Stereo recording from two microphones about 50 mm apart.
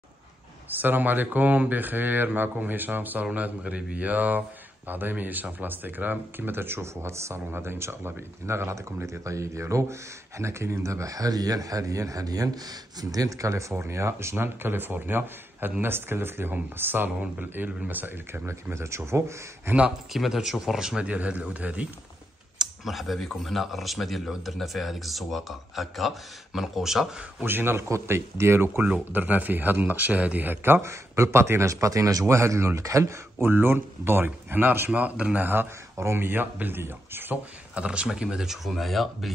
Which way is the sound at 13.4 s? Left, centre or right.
Right.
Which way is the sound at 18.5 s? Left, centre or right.
Right.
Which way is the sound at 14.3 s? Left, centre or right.
Right.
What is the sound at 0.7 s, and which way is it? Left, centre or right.
Speech, right.